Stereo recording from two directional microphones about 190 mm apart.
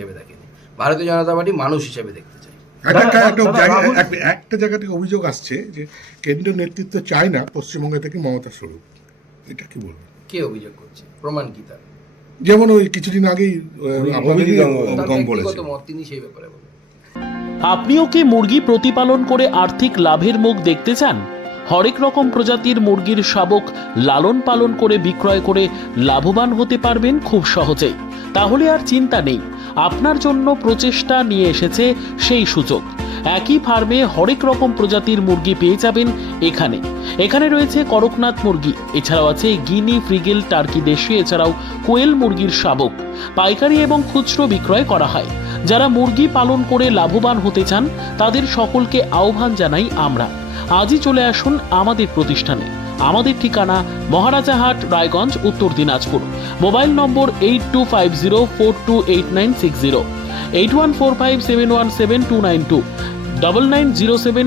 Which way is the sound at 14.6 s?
45° right (ahead or behind).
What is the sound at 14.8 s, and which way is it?
A man's voice, 65° right (ahead or behind).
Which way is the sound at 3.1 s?
70° right (ahead or behind).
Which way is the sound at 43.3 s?
25° left (ahead or behind).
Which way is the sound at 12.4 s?
60° right (ahead or behind).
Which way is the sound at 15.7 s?
Centre (ahead or behind).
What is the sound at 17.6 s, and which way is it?
Speech, 20° left (ahead or behind).